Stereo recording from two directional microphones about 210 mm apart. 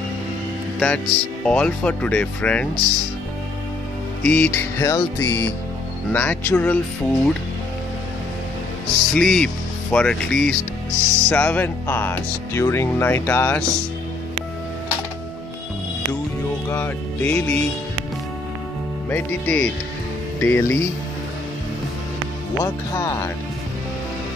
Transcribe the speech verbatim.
That's all for today, friends. Eat healthy, natural food. Sleep for at least seven hours during night hours. Do yoga daily. Meditate daily. Work hard.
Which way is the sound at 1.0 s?
15° right (ahead or behind).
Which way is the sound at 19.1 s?
10° left (ahead or behind).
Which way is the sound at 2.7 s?
20° right (ahead or behind).